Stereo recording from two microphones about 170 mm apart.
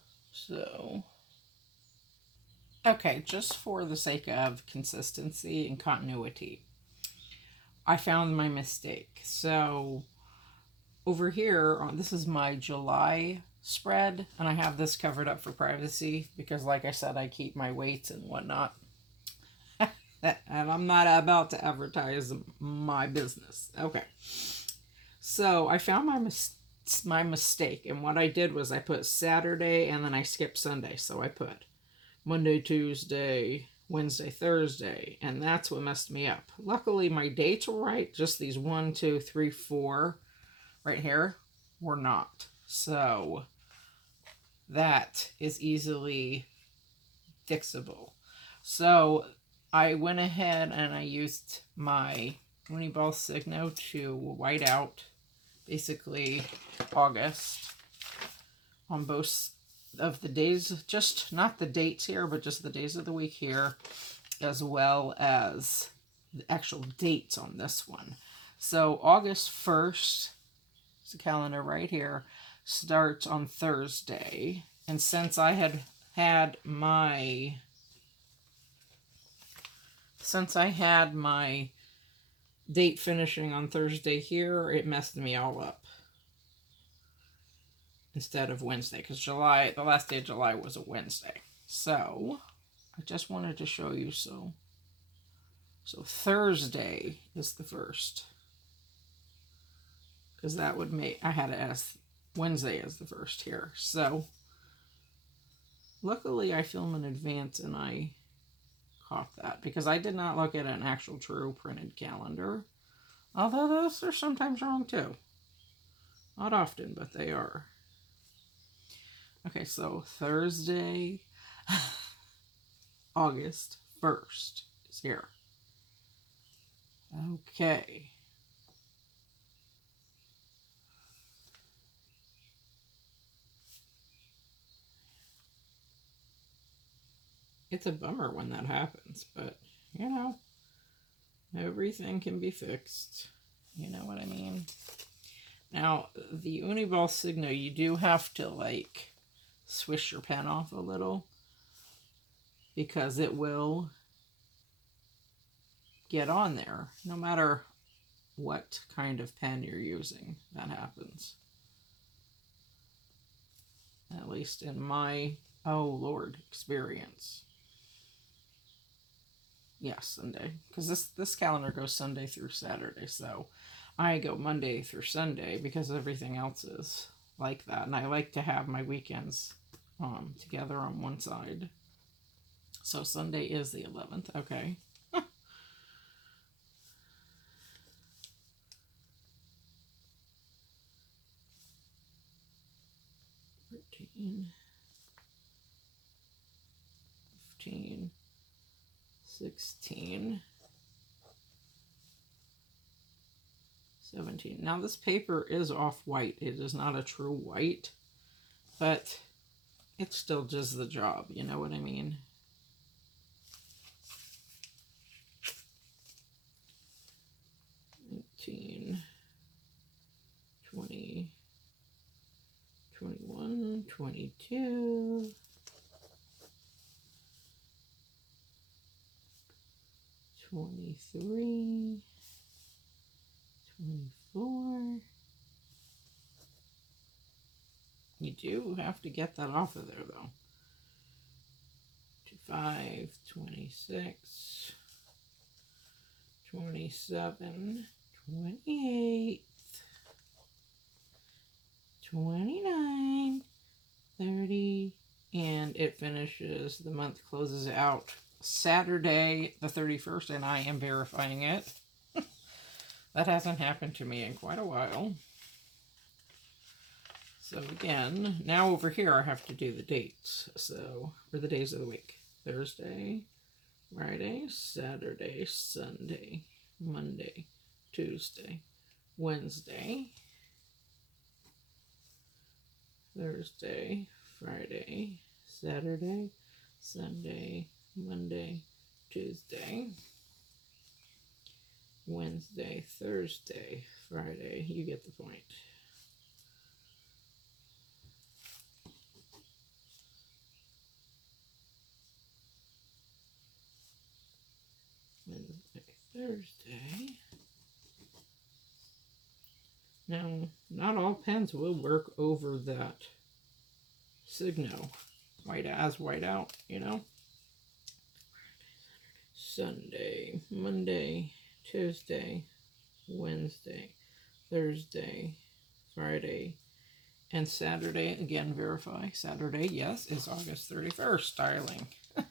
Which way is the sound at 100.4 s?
30° right (ahead or behind).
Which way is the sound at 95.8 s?
30° right (ahead or behind).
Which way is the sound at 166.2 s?
25° right (ahead or behind).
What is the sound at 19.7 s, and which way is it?
Speech, 35° right (ahead or behind).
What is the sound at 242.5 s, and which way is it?
Speech, 35° right (ahead or behind).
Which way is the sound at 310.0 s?
35° right (ahead or behind).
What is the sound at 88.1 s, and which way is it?
Speech, 35° right (ahead or behind).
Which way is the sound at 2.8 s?
40° right (ahead or behind).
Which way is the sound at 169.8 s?
25° right (ahead or behind).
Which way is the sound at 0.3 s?
35° right (ahead or behind).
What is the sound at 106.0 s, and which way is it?
Speech, 30° right (ahead or behind).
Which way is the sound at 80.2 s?
25° right (ahead or behind).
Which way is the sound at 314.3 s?
35° right (ahead or behind).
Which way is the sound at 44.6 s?
35° right (ahead or behind).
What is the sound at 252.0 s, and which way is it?
Speech, 35° right (ahead or behind).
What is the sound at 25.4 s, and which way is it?
Speech, 35° right (ahead or behind).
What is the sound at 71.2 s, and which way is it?
Speech, 30° right (ahead or behind).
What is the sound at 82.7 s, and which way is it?
Speech, 35° right (ahead or behind).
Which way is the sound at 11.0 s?
35° right (ahead or behind).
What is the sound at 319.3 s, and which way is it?
Speech, 35° right (ahead or behind).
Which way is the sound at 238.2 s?
40° right (ahead or behind).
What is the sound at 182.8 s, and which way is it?
Speech, 30° right (ahead or behind).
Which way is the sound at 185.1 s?
35° right (ahead or behind).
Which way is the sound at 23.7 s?
30° right (ahead or behind).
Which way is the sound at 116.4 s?
30° right (ahead or behind).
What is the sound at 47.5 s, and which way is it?
Speech, 35° right (ahead or behind).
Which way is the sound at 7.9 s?
35° right (ahead or behind).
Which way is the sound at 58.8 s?
30° right (ahead or behind).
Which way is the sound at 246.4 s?
40° right (ahead or behind).